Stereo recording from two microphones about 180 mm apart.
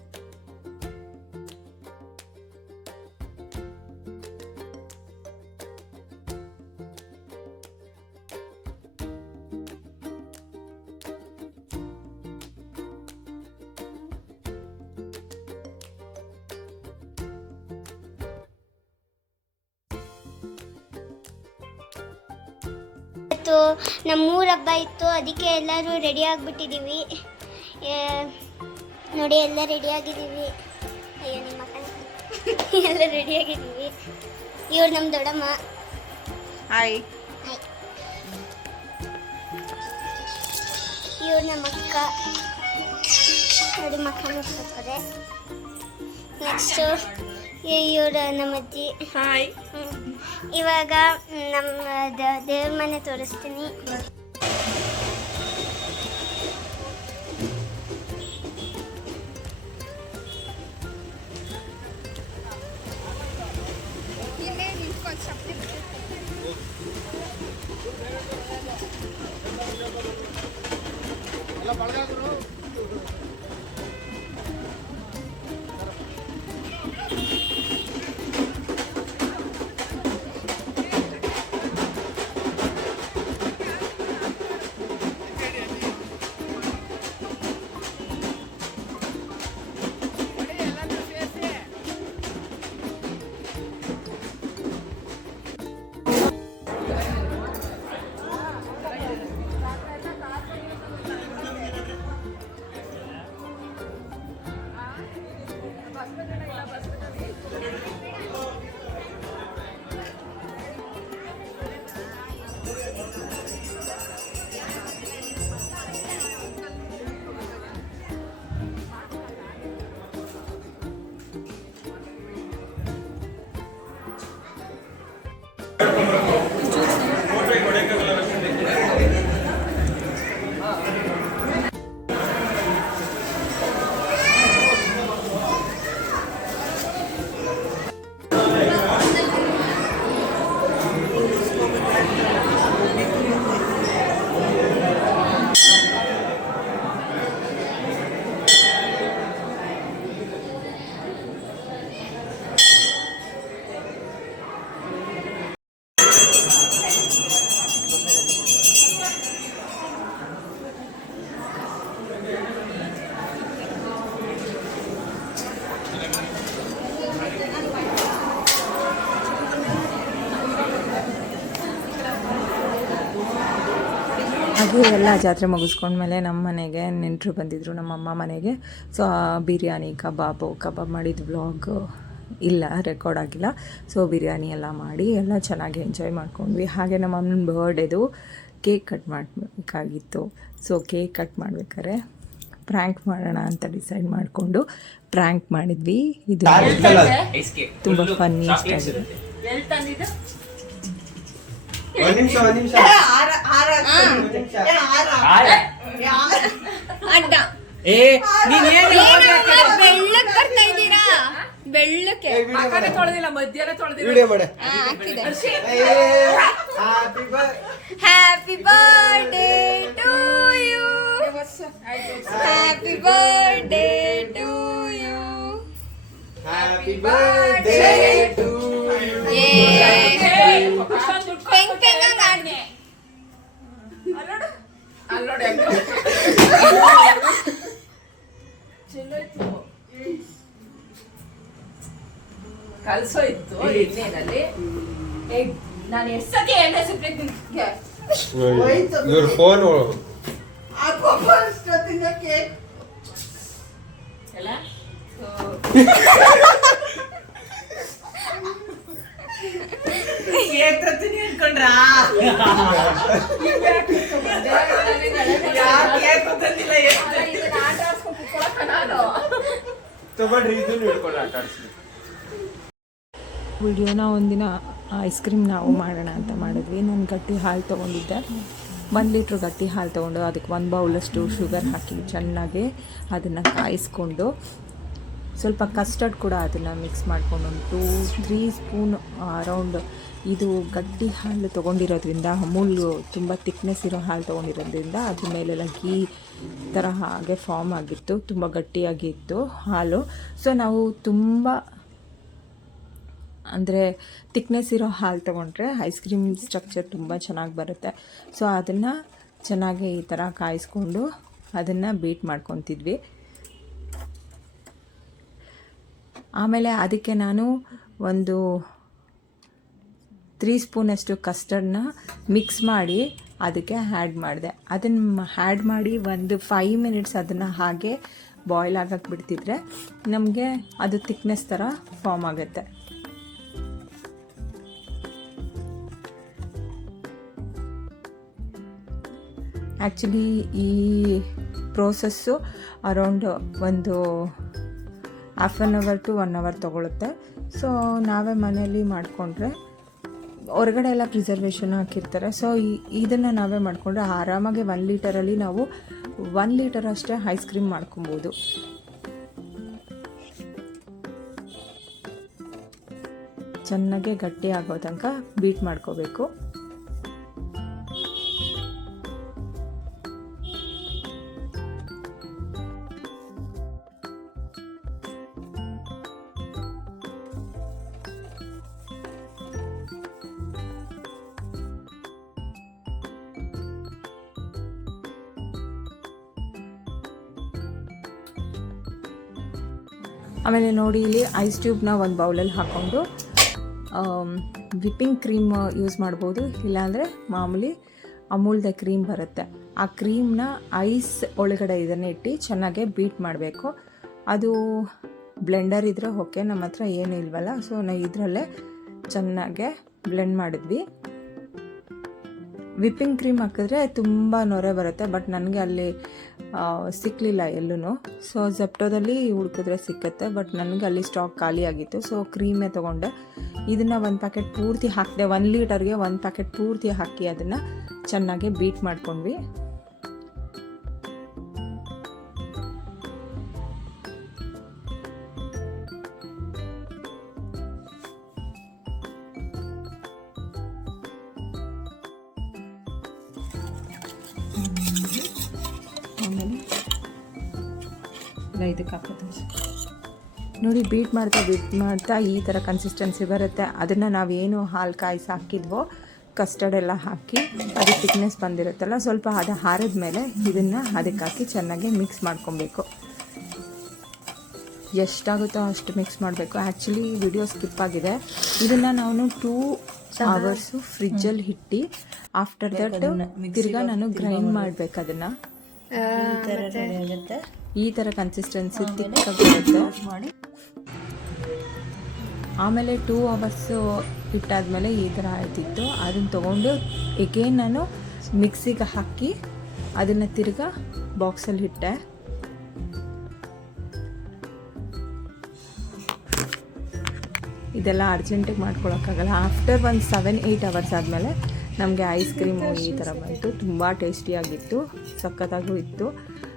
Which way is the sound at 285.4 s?
20° left (ahead or behind).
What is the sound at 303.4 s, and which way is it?
A woman's voice, 25° left (ahead or behind).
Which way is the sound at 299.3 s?
25° left (ahead or behind).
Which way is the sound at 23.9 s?
5° right (ahead or behind).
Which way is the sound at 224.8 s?
30° right (ahead or behind).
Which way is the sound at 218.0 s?
10° left (ahead or behind).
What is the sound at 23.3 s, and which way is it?
Music, centre (ahead or behind).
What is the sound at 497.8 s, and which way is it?
Speech, 20° left (ahead or behind).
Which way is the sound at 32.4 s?
15° right (ahead or behind).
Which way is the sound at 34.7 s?
25° right (ahead or behind).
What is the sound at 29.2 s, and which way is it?
Child singing, 30° right (ahead or behind).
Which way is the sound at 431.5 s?
Centre (ahead or behind).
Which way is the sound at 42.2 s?
35° right (ahead or behind).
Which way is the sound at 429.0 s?
Centre (ahead or behind).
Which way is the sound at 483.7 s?
20° left (ahead or behind).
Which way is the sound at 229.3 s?
40° right (ahead or behind).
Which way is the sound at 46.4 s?
20° right (ahead or behind).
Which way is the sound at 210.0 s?
45° right (ahead or behind).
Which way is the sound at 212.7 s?
5° right (ahead or behind).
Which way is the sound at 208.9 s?
45° right (ahead or behind).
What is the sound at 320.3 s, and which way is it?
A woman's voice, 20° left (ahead or behind).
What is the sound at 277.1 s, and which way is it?
Speech, 30° left (ahead or behind).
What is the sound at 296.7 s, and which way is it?
Speech, 25° left (ahead or behind).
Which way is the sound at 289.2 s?
20° left (ahead or behind).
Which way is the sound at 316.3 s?
25° left (ahead or behind).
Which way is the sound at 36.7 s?
10° left (ahead or behind).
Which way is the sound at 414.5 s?
20° left (ahead or behind).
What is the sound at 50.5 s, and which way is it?
Child singing, centre (ahead or behind).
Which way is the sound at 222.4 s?
15° right (ahead or behind).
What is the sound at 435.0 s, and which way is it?
Music, centre (ahead or behind).